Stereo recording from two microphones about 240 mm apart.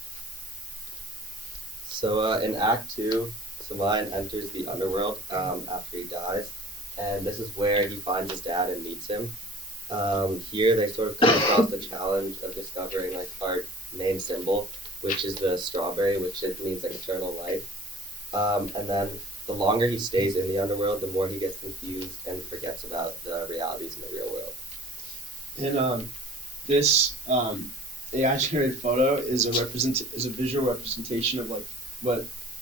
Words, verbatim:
So uh, in Act Two, Samayan enters the underworld um, after he dies, and this is where he finds his dad and meets him. Um, here they sort of come across the challenge of discovering like our main symbol, which is the strawberry, which it means like eternal life. Um, and then the longer he stays in the underworld, the more he gets confused and forgets about the realities in the real world. And um, this um, A I-generated photo is a represent is a visual representation of like what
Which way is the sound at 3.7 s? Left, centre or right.
Centre.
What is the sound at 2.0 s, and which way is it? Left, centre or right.
Speech, centre.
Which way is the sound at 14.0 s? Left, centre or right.
Centre.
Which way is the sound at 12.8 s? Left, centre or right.
Centre.